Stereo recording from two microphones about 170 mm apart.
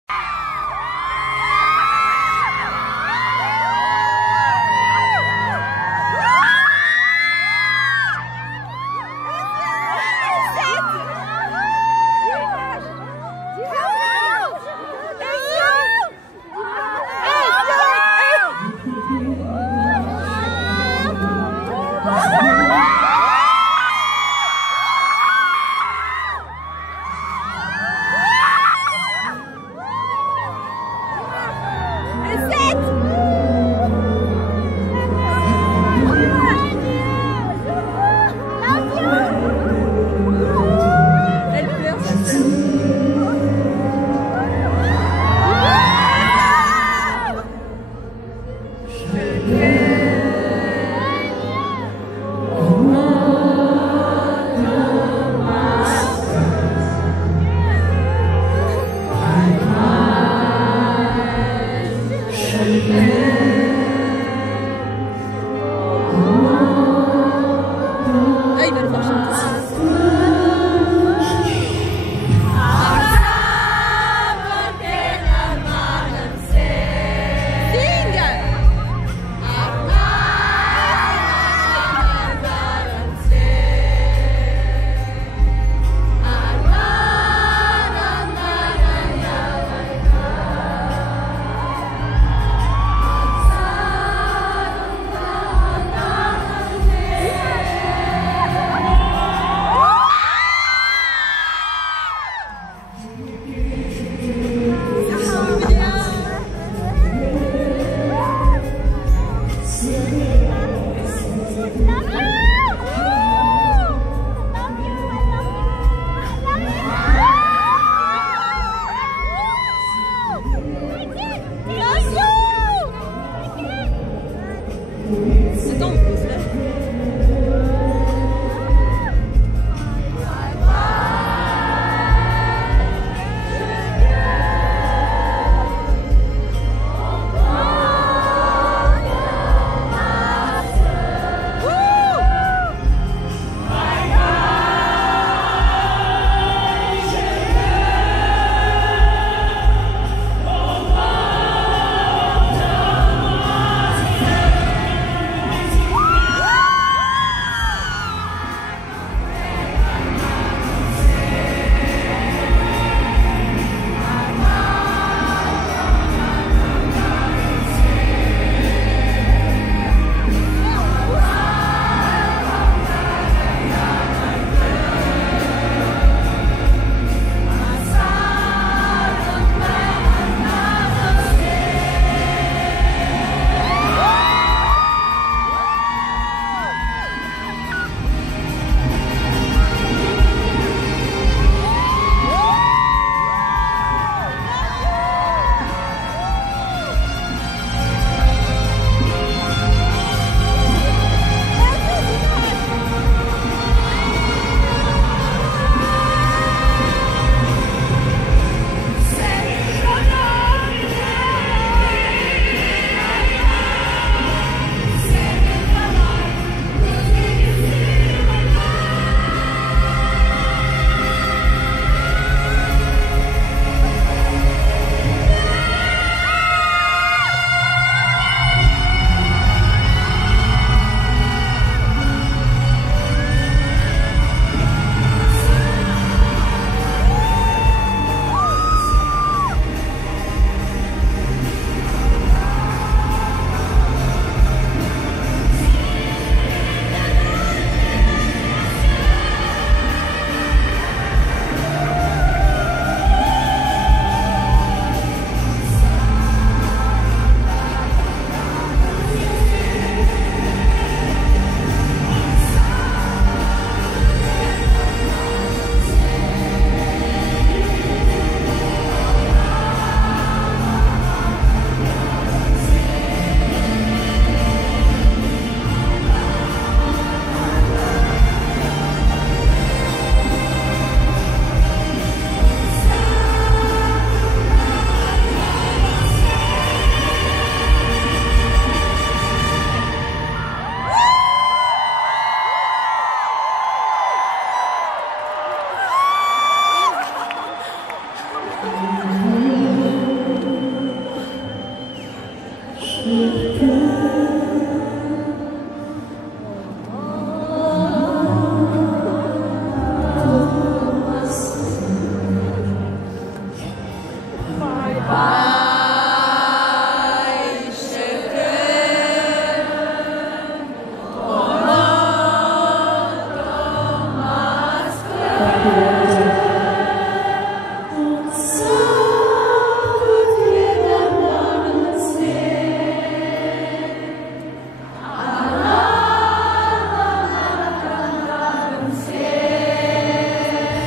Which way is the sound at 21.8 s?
15° right (ahead or behind).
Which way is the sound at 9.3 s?
5° right (ahead or behind).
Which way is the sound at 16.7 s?
10° right (ahead or behind).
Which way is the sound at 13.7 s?
10° left (ahead or behind).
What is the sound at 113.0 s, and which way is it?
Music, 25° left (ahead or behind).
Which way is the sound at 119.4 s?
25° left (ahead or behind).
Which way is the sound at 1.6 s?
5° right (ahead or behind).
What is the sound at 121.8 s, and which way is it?
Music, 25° left (ahead or behind).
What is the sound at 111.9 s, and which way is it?
Music, 5° right (ahead or behind).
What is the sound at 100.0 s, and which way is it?
Crowd, 30° left (ahead or behind).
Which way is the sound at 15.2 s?
15° right (ahead or behind).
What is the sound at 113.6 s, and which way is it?
Music, 25° left (ahead or behind).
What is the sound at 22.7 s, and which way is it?
Music, 5° right (ahead or behind).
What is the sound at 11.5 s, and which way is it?
Music, centre (ahead or behind).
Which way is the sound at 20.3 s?
5° right (ahead or behind).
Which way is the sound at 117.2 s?
5° left (ahead or behind).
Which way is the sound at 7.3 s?
Centre (ahead or behind).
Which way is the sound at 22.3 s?
20° right (ahead or behind).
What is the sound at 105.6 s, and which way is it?
Music, 30° left (ahead or behind).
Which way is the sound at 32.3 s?
Centre (ahead or behind).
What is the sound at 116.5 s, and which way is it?
Crowd, 10° right (ahead or behind).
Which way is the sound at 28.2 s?
10° left (ahead or behind).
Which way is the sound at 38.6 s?
25° right (ahead or behind).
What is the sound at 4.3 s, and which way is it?
Music, 5° right (ahead or behind).